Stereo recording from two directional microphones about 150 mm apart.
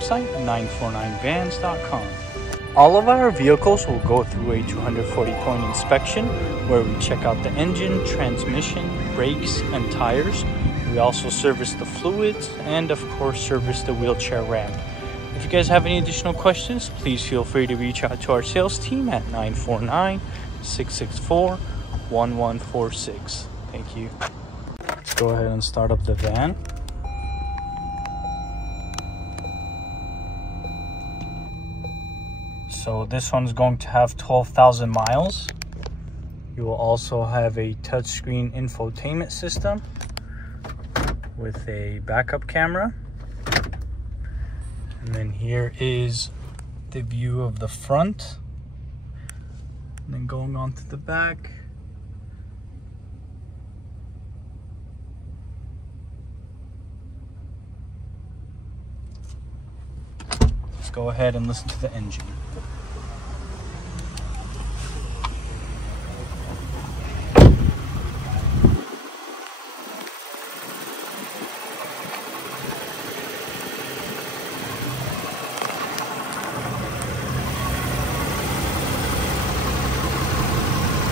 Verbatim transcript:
website, nine four nine vans dot com. All of our vehicles will go through a two hundred forty point inspection where we check out the engine, transmission, brakes, and tires. We also service the fluids and of course service the wheelchair ramp. If you guys have any additional questions, please feel free to reach out to our sales team at nine four nine, six six four, one one four six. Thank you. Let's go ahead and start up the van. So this one's going to have twelve thousand miles. You will also have a touchscreen infotainment system with a backup camera. And then here is the view of the front. And then going on to the back. Let's go ahead and listen to the engine.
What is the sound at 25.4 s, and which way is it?
Speech, 50° left (ahead or behind).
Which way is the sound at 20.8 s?
5° right (ahead or behind).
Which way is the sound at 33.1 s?
10° left (ahead or behind).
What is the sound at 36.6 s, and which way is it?
Speech, 25° left (ahead or behind).